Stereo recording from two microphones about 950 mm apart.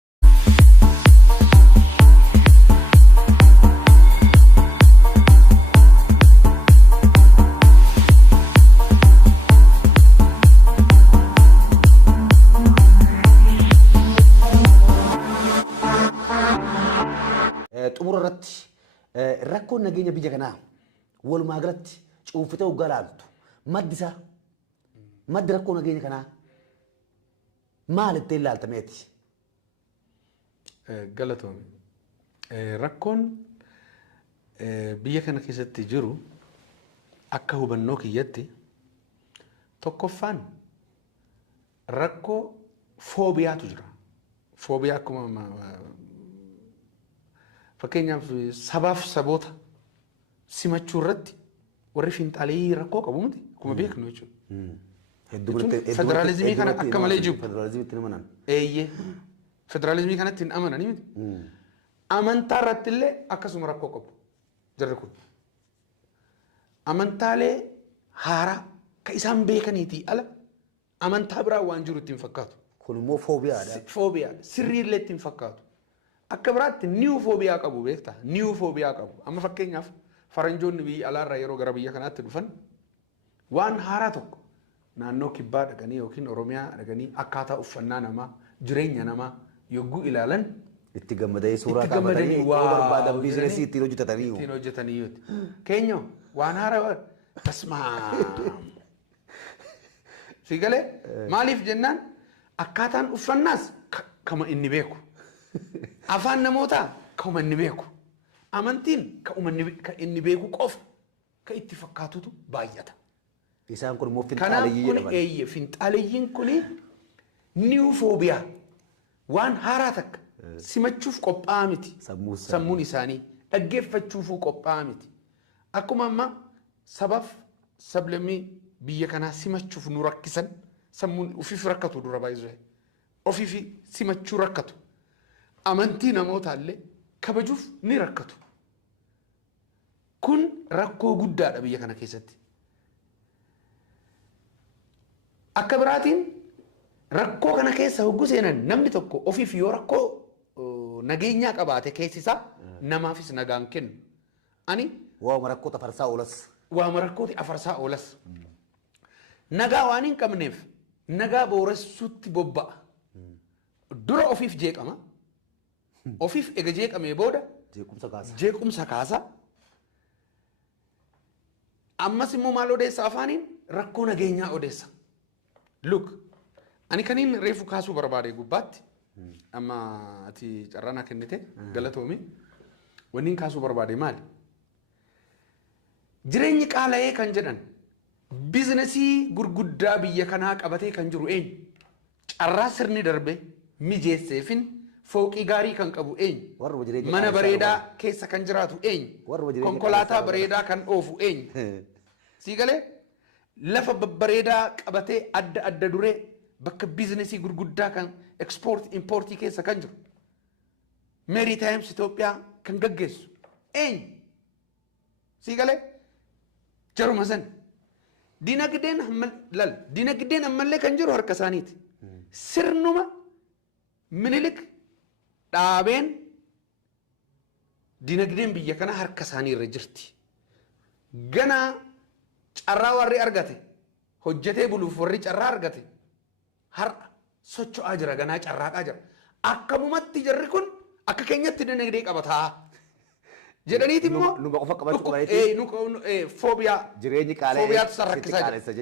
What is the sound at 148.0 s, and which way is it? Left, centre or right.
Speech, left.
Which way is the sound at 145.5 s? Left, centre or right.
Left.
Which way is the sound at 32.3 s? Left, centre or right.
Left.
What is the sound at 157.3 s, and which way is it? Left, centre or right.
Speech, left.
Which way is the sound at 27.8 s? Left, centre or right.
Right.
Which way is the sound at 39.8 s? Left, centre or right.
Left.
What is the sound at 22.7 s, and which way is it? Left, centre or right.
Speech, right.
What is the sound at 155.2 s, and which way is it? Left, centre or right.
A man's voice, right.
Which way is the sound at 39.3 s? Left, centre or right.
Left.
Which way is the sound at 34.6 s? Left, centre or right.
Left.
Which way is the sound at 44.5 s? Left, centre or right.
Left.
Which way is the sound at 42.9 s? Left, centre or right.
Left.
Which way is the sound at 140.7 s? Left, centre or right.
Left.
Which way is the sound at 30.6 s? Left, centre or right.
Left.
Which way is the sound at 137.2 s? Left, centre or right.
Left.